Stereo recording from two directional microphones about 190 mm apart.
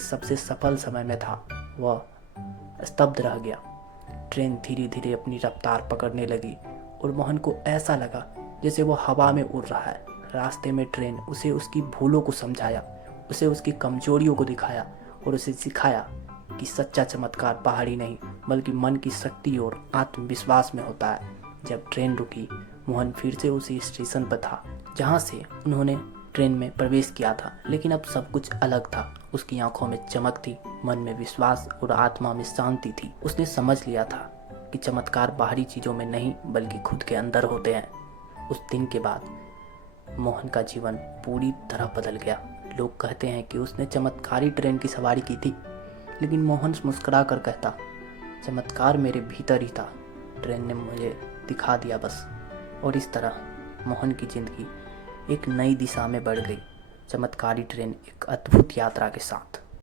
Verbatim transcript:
सबसे सफल समय में था वह स्तब्ध रह गया। ट्रेन धीरे धीरे अपनी रफ्तार पकड़ने लगी और मोहन को ऐसा लगा जैसे वो हवा में उड़ रहा है। रास्ते में ट्रेन उसे उसकी भूलों को समझाया, उसे उसकी कमजोरियों को दिखाया और उसे सिखाया कि सच्चा चमत्कार पहाड़ी नहीं बल्कि मन की शक्ति और आत्मविश्वास में होता है। जब ट्रेन रुकी, मोहन फिर से उसी स्टेशन पर था जहाँ से उन्होंने ट्रेन में प्रवेश किया था, लेकिन अब सब कुछ अलग था। उसकी आंखों में चमक थी, मन में विश्वास और आत्मा में शांति थी। उसने समझ लिया था कि चमत्कार बाहरी चीज़ों में नहीं बल्कि खुद के अंदर होते हैं। उस दिन के बाद मोहन का जीवन पूरी तरह बदल गया। लोग कहते हैं कि उसने चमत्कारी ट्रेन की सवारी की थी, लेकिन मोहन मुस्कुरा कर कहता, चमत्कार मेरे भीतर ही था, ट्रेन ने मुझे दिखा दिया बस। और इस तरह मोहन की ज़िंदगी एक नई दिशा में बढ़ गई, चमत्कारी ट्रेन एक अद्भुत यात्रा के साथ।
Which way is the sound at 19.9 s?
50° right (ahead or behind).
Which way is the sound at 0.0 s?
45° right (ahead or behind).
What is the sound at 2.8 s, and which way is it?
Speech, 45° right (ahead or behind).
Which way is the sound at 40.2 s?
50° right (ahead or behind).